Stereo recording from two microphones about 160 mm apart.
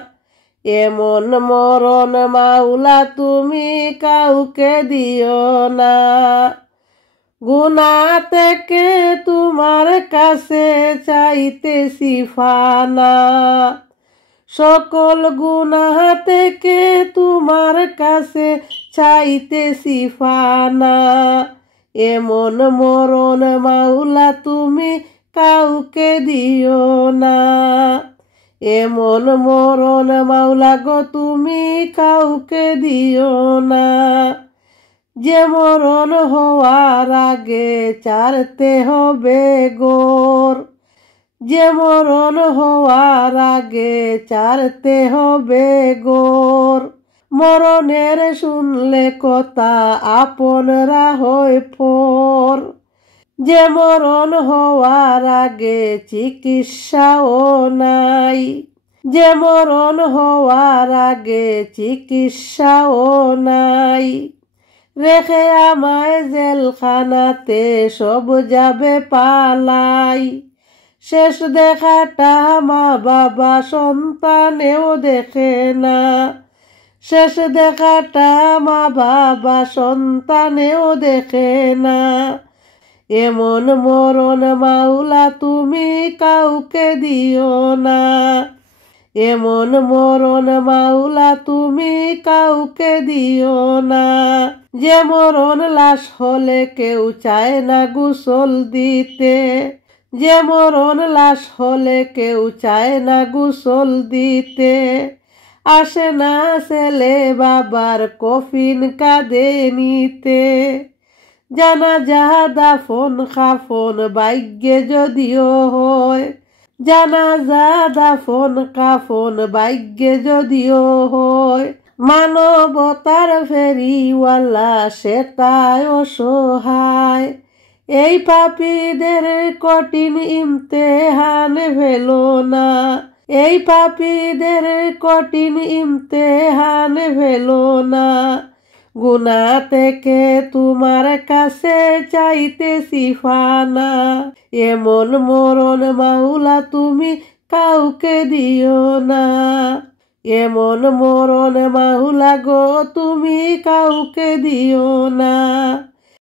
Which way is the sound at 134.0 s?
30° left (ahead or behind).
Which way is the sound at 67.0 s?
30° left (ahead or behind).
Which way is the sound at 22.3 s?
25° left (ahead or behind).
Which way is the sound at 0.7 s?
30° left (ahead or behind).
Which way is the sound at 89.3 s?
30° left (ahead or behind).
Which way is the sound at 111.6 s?
30° left (ahead or behind).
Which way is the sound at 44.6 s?
30° left (ahead or behind).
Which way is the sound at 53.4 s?
30° left (ahead or behind).